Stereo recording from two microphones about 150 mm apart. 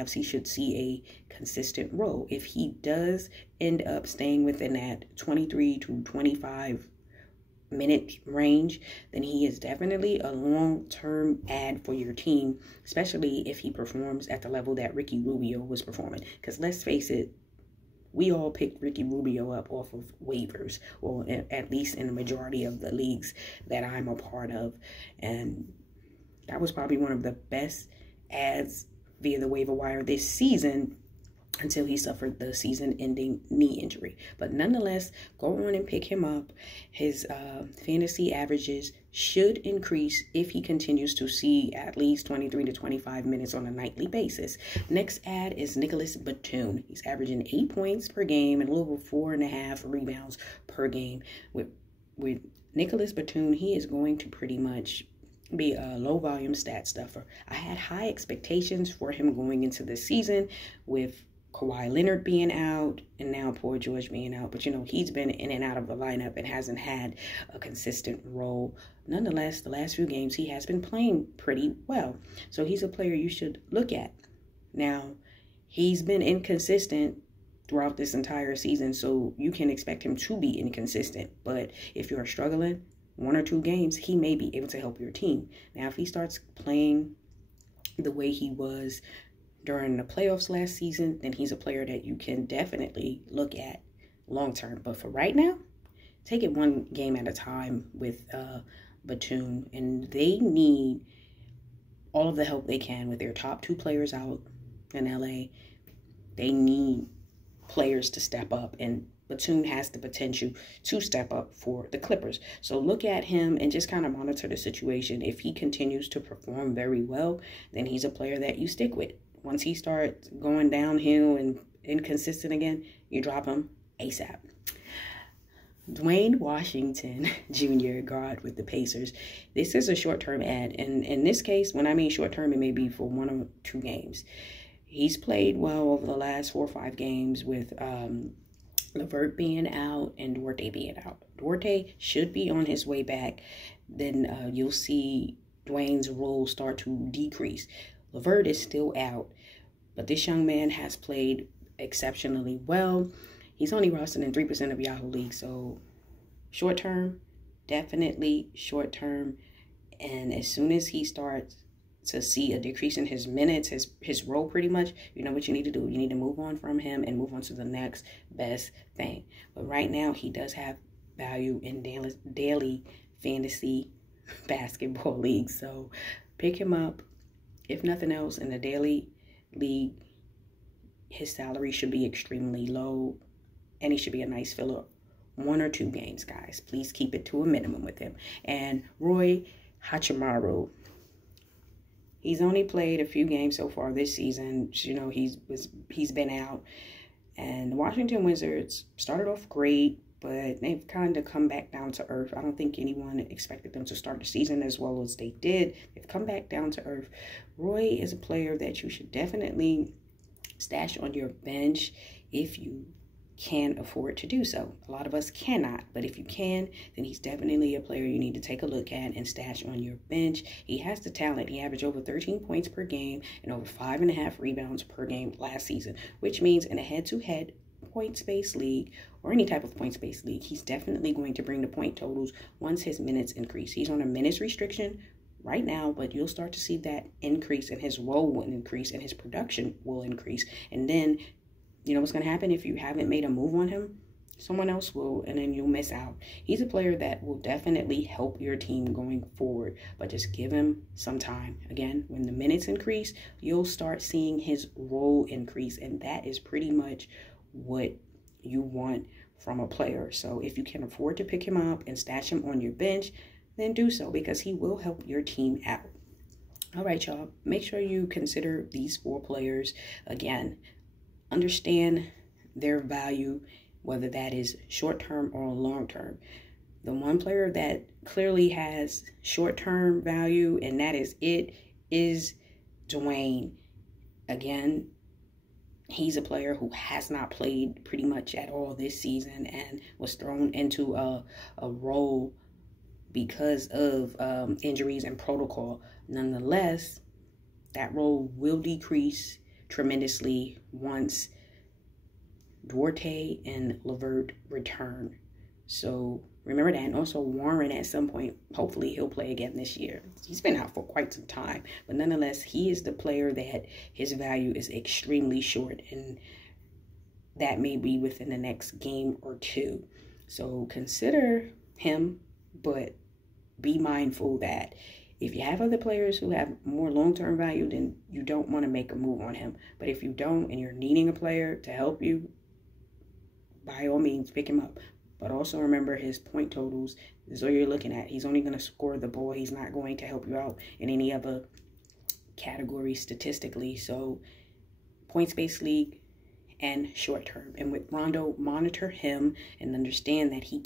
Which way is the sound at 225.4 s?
55° right (ahead or behind).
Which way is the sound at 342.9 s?
65° right (ahead or behind).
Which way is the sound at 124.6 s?
70° right (ahead or behind).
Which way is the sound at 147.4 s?
60° right (ahead or behind).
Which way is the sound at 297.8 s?
15° left (ahead or behind).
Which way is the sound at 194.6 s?
55° right (ahead or behind).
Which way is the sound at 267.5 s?
60° right (ahead or behind).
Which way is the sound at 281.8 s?
60° right (ahead or behind).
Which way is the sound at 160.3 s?
55° right (ahead or behind).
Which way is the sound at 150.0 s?
55° right (ahead or behind).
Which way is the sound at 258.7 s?
10° left (ahead or behind).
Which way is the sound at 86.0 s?
20° left (ahead or behind).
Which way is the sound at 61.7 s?
55° right (ahead or behind).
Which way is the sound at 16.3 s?
70° right (ahead or behind).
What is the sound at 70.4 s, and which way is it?
Speech, 10° right (ahead or behind).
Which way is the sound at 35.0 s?
20° left (ahead or behind).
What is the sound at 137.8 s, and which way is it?
Speech, 55° right (ahead or behind).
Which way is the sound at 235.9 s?
20° left (ahead or behind).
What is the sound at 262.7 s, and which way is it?
Speech, 55° right (ahead or behind).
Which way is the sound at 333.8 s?
20° left (ahead or behind).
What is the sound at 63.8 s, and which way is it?
Speech, 70° right (ahead or behind).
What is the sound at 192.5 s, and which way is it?
Speech, 55° right (ahead or behind).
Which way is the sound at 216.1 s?
55° right (ahead or behind).